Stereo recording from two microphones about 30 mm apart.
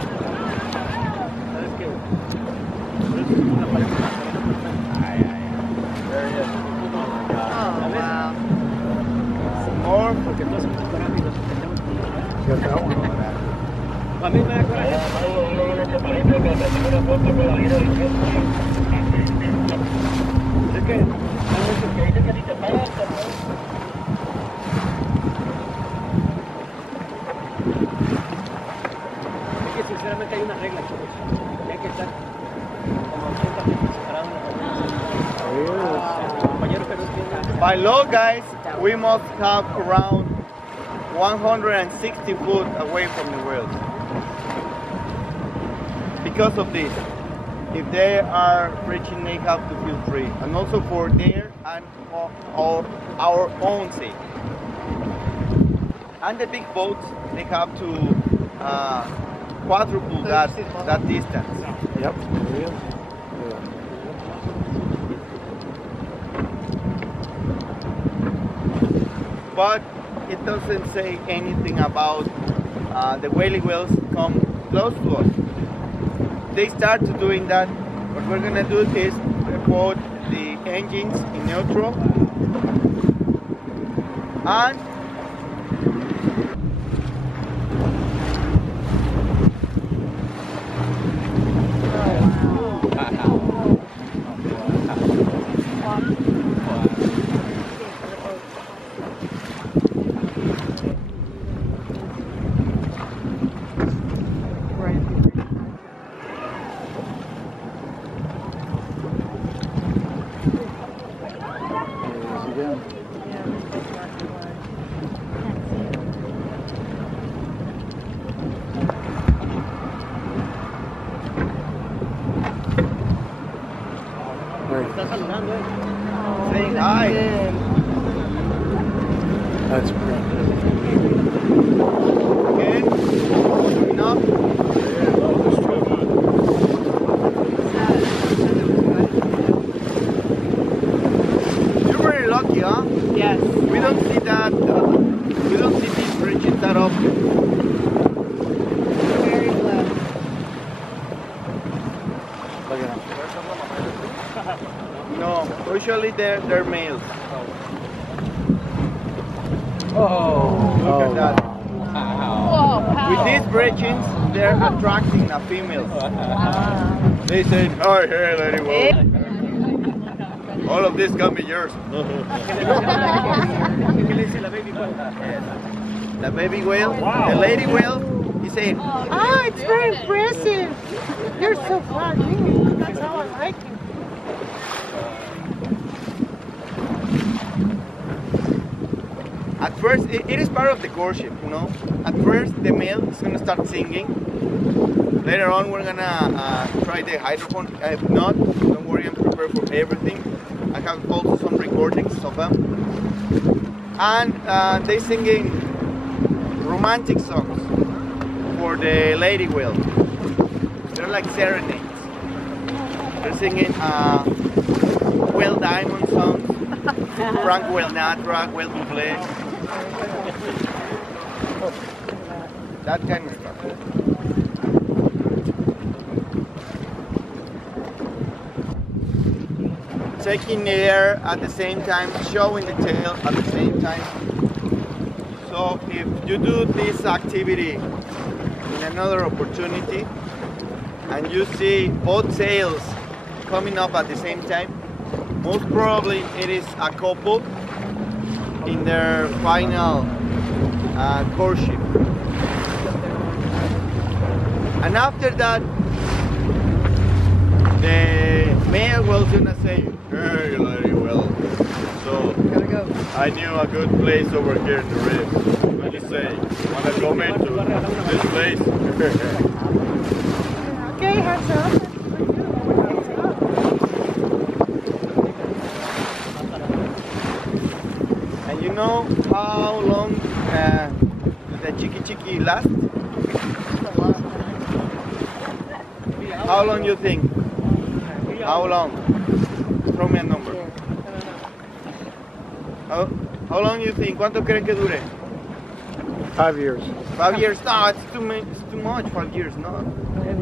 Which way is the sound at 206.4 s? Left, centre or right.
Right.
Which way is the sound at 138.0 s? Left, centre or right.
Centre.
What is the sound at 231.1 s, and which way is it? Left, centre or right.
Speech, right.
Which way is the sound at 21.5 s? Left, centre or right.
Left.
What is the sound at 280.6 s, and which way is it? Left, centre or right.
Speech, right.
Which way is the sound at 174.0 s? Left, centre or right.
Right.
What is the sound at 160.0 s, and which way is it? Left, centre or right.
Vehicle, left.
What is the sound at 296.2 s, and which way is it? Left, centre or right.
Speech, right.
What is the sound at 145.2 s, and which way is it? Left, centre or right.
Boat, centre.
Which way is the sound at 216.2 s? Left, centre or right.
Right.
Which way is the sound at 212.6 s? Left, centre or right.
Right.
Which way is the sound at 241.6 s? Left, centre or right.
Centre.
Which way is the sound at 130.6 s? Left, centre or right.
Centre.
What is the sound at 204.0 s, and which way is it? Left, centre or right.
Speech, right.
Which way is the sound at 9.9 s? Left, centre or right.
Right.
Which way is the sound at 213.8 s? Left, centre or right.
Right.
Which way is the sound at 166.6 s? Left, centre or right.
Left.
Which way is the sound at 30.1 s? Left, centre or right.
Right.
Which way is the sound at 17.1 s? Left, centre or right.
Right.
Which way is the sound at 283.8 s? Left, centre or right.
Right.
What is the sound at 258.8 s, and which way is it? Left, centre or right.
Speech, right.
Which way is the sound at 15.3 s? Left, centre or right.
Right.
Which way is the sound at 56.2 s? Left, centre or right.
Right.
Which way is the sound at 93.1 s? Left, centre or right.
Left.